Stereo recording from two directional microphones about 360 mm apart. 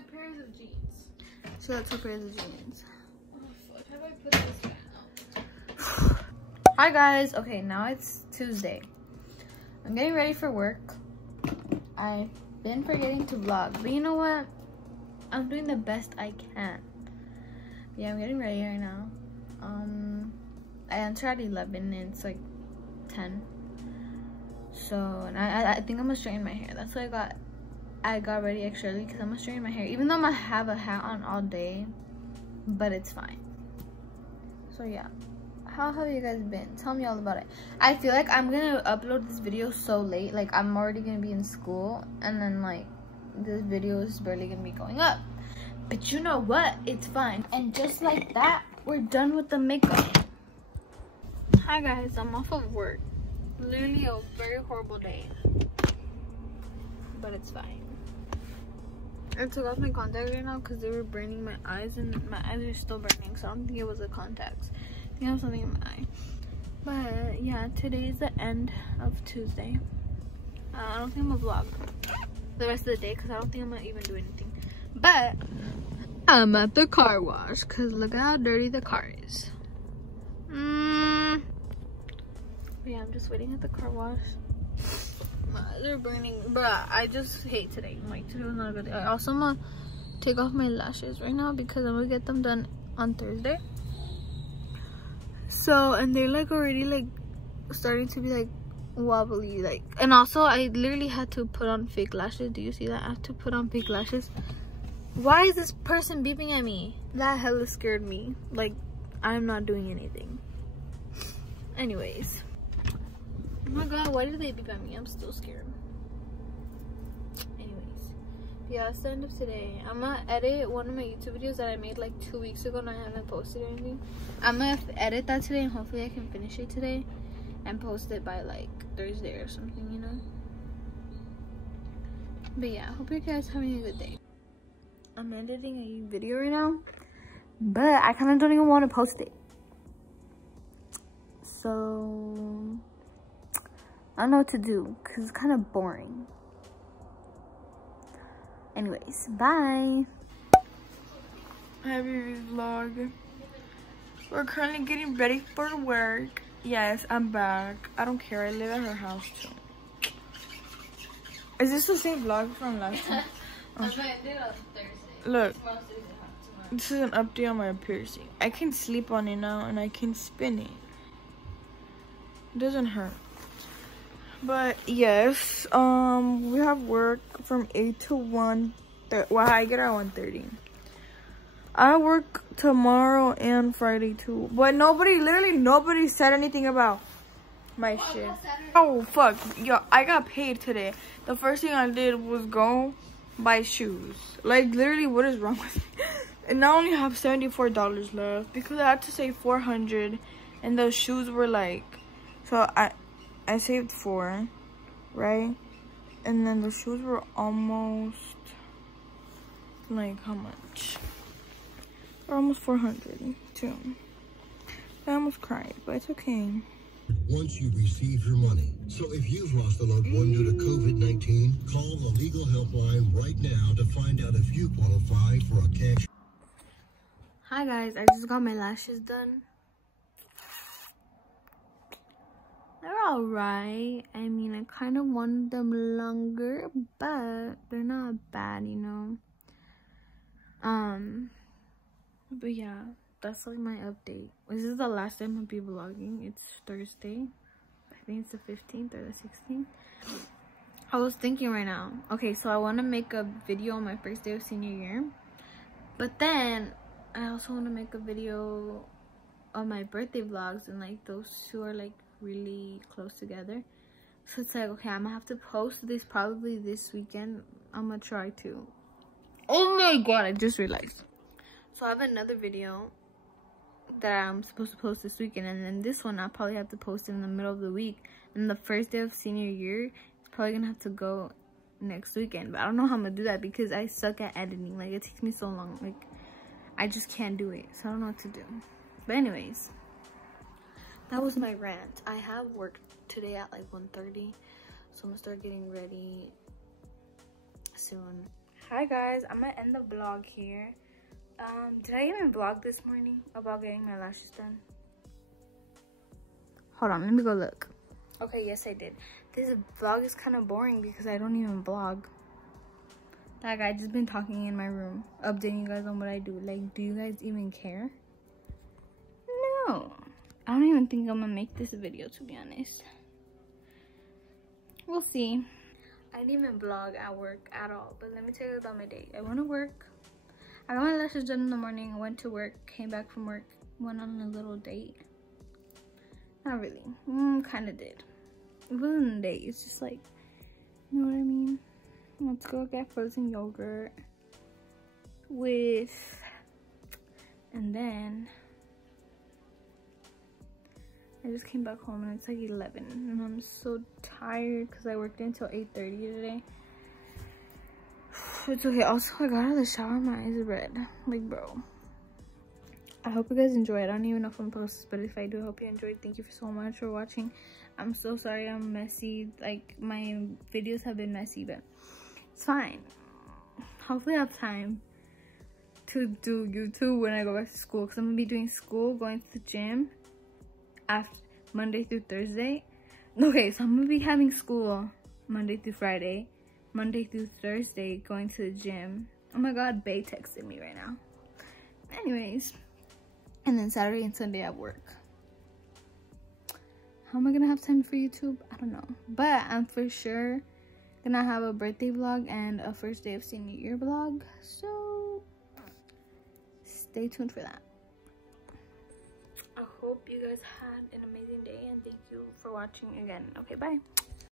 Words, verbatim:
Pairs of jeans. She got two pairs of jeans. Oh fuck, how do I put this down? Hi guys, okay, now it's Tuesday. I'm getting ready for work. I've been forgetting to vlog, but you know what? I'm doing the best I can. Yeah, I'm getting ready right now. Um, I enter at eleven and it's like ten. So, and I, I think I'm gonna straighten my hair. That's why I got, I got ready extra early because I'm gonna straighten my hair. Even though I'm gonna have a hat on all day, but it's fine. So yeah, how have you guys been? Tell me all about it. I feel like I'm gonna upload this video so late. Like I'm already gonna be in school, and then like this video is barely gonna be going up. But you know what? It's fine. And just like that, we're done with the makeup. Hi guys, I'm off of work. Literally a very horrible day, but it's fine. I took off my contacts right now because they were burning my eyes, and my eyes are still burning, so I don't think it was the contacts. I think I have something in my eye. But yeah, today is the end of Tuesday. uh, I don't think I'm gonna vlog the rest of the day because I don't think I'm gonna even do anything. But I'm at the car wash because look at how dirty the car is. mm. Yeah, I'm just waiting at the car wash. My eyes are burning, bruh. I just hate today. Like, today was not a good day. I also want to take off my lashes right now because I'm gonna get them done on Thursday. So, and they're like already like starting to be like wobbly, like. And also, I literally had to put on fake lashes. Do you see that? I have to put on fake lashes. Why is this person beeping at me? That hella scared me. Like, I'm not doing anything. Anyways. Oh my god, why did they beep at me? I'm still scared. Anyways, yeah, that's the end of today. I'm gonna edit one of my YouTube videos that I made like two weeks ago and I haven't posted or anything. I'm gonna edit that today and hopefully I can finish it today and post it by like Thursday or something, you know? But yeah, I hope you guys are having a good day. I'm editing a video right now, but I kind of don't even want to post it. So I don't know what to do because it's kind of boring. Anyways, bye. Happy vlog. We're currently getting ready for work. Yes, I'm back. I don't care. I live at her house too. Is this the same vlog from last time? Oh. I'm gonna end it on Thursday. Look, this is an update on my piercing. I can sleep on it now and I can spin it. It doesn't hurt. But yes, um we have work from eight to one. Well, I get out at one thirty. I work tomorrow and Friday too, but nobody, literally nobody said anything about my oh, shit. Oh fuck, yo, I got paid today. The first thing I did was go buy shoes. Like literally, what is wrong with me? And I only have seventy-four dollars left because I had to save four hundred, and those shoes were like, so I I saved four, right? And then the shoes were almost like how much? They're almost four hundred too. I almost cried, but it's okay. Once you receive your money. So if you've lost a loved one due to COVID nineteen, call the legal helpline right now to find out if you qualify for a cash. Hi guys, I just got my lashes done. They're alright. I mean, I kind of want them longer, but they're not bad, you know. Um, but yeah, that's like my update. This is the last time I'll be vlogging. It's Thursday. I think it's the fifteenth or the sixteenth. I was thinking right now. Okay, so I want to make a video on my first day of senior year, but then I also want to make a video on my birthday vlogs, and like those two are like really close together. So it's like, okay, I'm gonna have to post this probably this weekend. I'm gonna try to. Oh my god, I just realized. So I have another video that I'm supposed to post this weekend, and then this one I'll probably have to post in the middle of the week. And the first day of senior year is probably gonna have to go next weekend. But I don't know how I'm gonna do that because I suck at editing. Like, it takes me so long. Like, I just can't do it. So I don't know what to do. But anyways, that was my rant. I have work today at like one thirty, so I'm gonna start getting ready soon. Hi guys, I'm gonna end the vlog here. Um, did I even vlog this morning about getting my lashes done? Hold on, let me go look. Okay, yes I did. This vlog is kind of boring because I don't even vlog. Like, I just been talking in my room, updating you guys on what I do. Like, do you guys even care? No. I don't even think I'm gonna make this video, to be honest. We'll see. I didn't even vlog at work at all, but let me tell you about my day. I went to work. I got my lashes done in the morning, went to work, came back from work, went on a little date. Not really. Mm, kind of did. It wasn't a date. It's just like, you know what I mean? Let's go get frozen yogurt with, and then I just came back home and it's like eleven and I'm so tired because I worked until eight thirty today. It's okay. Also, I got out of the shower, my eyes are red. Like, bro, I hope you guys enjoy it. I don't even know if I'm post this, but if I do, I hope you enjoyed. Thank you so much for watching. I'm so sorry I'm messy. Like, my videos have been messy, but it's fine. Hopefully I have time to do YouTube when I go back to school, because I'm gonna be doing school, going to the gym after Monday through Thursday. Okay, so I'm gonna be having school Monday through Friday, Monday through Thursday going to the gym. Oh my god, Bae texted me right now. Anyways, and then Saturday and Sunday at work. How am I gonna have time for YouTube? I don't know, but I'm for sure gonna have a birthday vlog and a first day of senior year vlog, so stay tuned for that. I hope you guys had an amazing day and thank you for watching again. Okay, bye.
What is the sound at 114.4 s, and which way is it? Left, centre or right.
A woman's voice, centre.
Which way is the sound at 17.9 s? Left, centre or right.
Centre.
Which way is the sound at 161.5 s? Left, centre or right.
Centre.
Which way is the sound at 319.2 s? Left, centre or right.
Centre.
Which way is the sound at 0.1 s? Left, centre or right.
Centre.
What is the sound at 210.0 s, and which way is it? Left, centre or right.
Speech, centre.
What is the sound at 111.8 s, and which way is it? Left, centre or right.
A woman's voice, centre.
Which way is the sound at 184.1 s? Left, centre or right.
Centre.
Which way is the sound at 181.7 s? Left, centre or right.
Centre.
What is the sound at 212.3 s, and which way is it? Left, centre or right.
Speech, centre.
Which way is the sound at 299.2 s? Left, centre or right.
Centre.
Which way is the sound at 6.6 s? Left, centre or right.
Centre.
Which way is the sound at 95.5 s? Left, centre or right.
Centre.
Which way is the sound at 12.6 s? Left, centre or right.
Centre.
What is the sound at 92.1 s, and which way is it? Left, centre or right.
Speech, centre.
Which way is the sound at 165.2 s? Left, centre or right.
Centre.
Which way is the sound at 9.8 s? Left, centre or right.
Centre.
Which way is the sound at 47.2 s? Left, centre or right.
Centre.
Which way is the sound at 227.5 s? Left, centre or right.
Centre.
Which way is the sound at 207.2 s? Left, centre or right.
Centre.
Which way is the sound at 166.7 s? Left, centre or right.
Centre.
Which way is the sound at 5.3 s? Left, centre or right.
Centre.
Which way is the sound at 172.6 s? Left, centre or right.
Centre.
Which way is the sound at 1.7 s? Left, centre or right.
Centre.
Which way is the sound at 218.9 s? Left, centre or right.
Left.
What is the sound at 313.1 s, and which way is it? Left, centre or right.
A woman's voice, centre.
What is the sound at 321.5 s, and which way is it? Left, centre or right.
A woman's voice, centre.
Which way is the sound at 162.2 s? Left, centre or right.
Centre.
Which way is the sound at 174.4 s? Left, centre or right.
Centre.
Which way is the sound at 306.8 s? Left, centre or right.
Centre.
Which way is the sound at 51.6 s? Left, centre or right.
Centre.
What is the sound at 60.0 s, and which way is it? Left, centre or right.
A woman's voice, centre.